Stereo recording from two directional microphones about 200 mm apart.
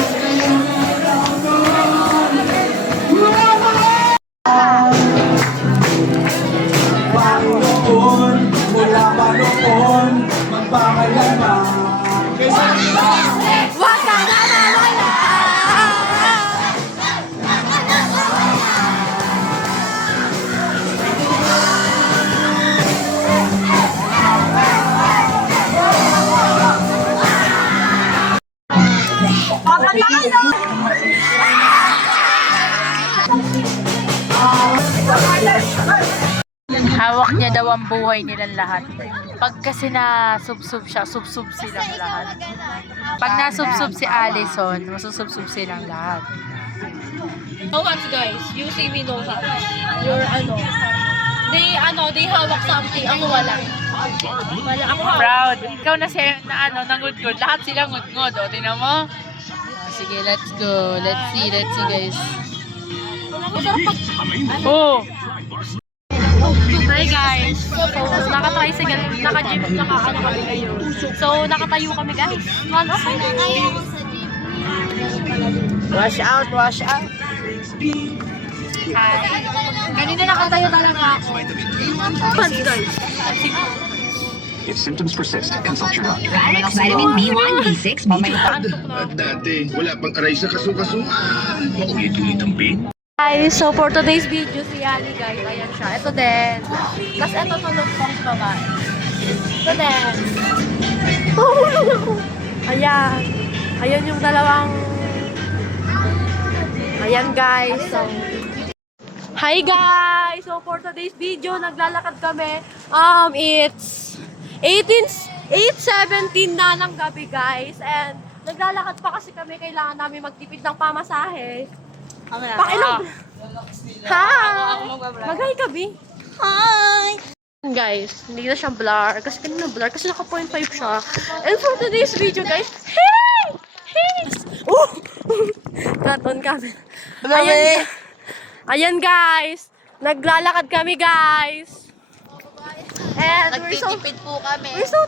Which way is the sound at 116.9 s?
Centre (ahead or behind).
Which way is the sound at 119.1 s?
10° right (ahead or behind).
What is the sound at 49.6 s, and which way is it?
Vehicle, 5° left (ahead or behind).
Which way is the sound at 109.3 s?
Centre (ahead or behind).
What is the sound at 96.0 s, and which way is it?
Speech, centre (ahead or behind).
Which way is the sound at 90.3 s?
15° right (ahead or behind).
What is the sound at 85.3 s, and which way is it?
Speech, 25° right (ahead or behind).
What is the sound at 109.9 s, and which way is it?
Speech, 5° right (ahead or behind).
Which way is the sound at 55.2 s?
10° right (ahead or behind).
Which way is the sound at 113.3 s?
5° left (ahead or behind).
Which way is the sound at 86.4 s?
40° right (ahead or behind).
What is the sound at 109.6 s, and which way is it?
Speech, 25° right (ahead or behind).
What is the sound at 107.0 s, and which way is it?
Speech, 5° left (ahead or behind).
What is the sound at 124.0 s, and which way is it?
Speech, centre (ahead or behind).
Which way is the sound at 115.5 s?
20° right (ahead or behind).